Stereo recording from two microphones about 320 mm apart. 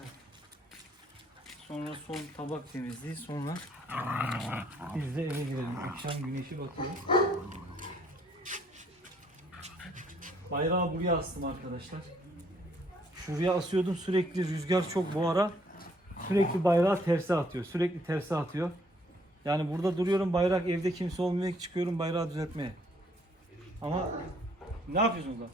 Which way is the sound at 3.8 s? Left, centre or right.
Centre.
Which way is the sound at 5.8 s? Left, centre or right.
Centre.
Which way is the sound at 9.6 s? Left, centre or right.
Right.